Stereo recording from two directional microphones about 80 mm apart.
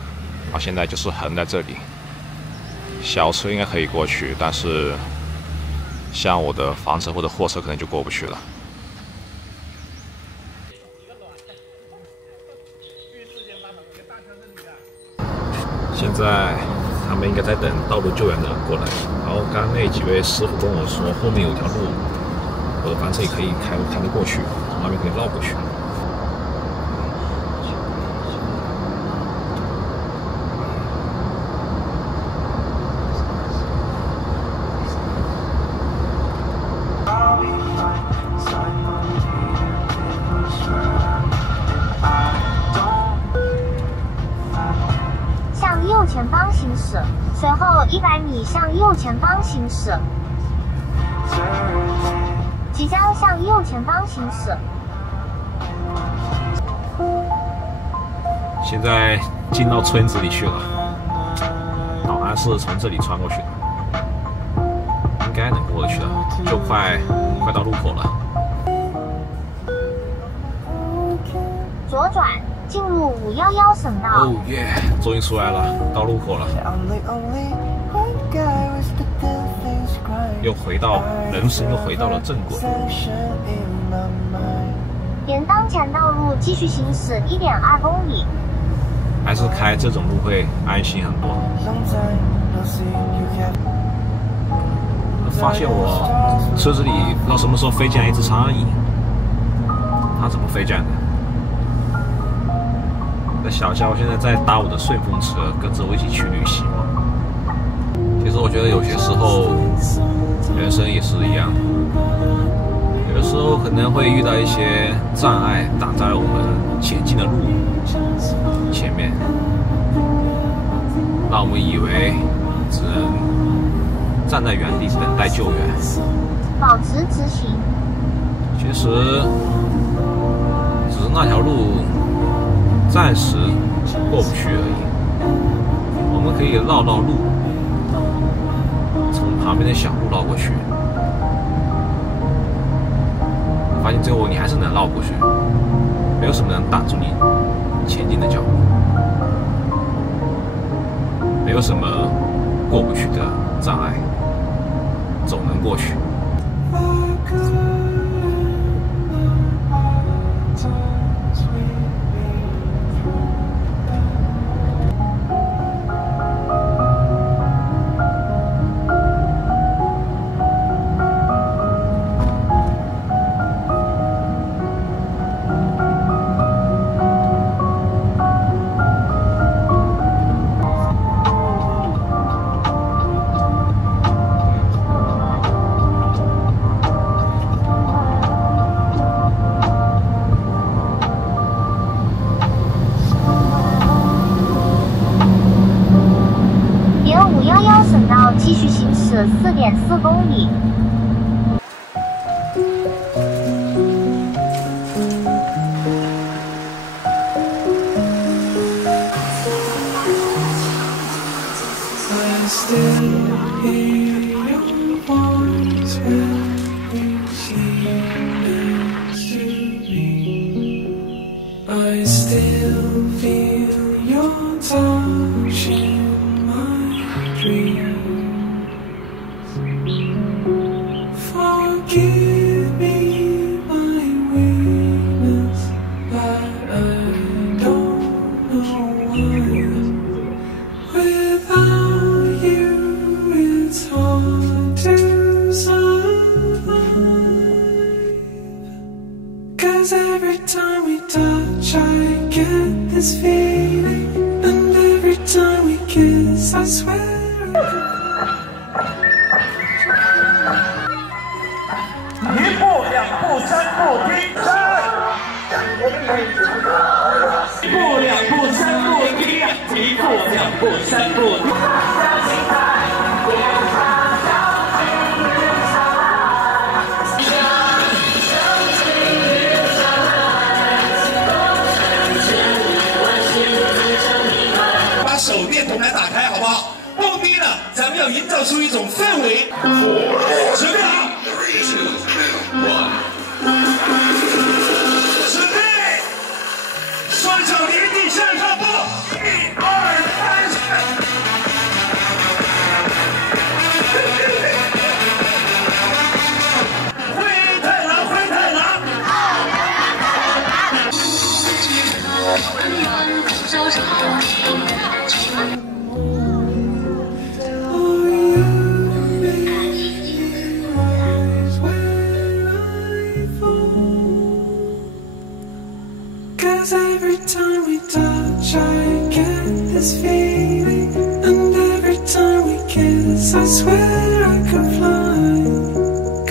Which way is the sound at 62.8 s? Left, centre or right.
Right.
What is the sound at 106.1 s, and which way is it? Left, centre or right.
Speech, centre.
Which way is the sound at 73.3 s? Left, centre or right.
Left.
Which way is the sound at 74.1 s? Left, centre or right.
Centre.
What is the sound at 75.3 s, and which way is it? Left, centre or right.
Speech, right.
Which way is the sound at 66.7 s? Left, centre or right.
Centre.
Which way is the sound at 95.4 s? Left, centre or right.
Centre.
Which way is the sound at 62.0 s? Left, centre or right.
Centre.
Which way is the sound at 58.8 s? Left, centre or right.
Right.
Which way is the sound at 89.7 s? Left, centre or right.
Right.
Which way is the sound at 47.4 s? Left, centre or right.
Left.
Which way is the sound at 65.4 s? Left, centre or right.
Right.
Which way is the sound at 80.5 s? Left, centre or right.
Right.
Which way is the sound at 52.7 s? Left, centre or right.
Left.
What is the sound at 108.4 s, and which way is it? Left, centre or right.
Speech, centre.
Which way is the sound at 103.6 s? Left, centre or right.
Right.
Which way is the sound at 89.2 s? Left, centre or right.
Centre.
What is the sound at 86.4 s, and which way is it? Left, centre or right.
Speech, left.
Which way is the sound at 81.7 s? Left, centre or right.
Right.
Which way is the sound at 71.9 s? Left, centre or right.
Left.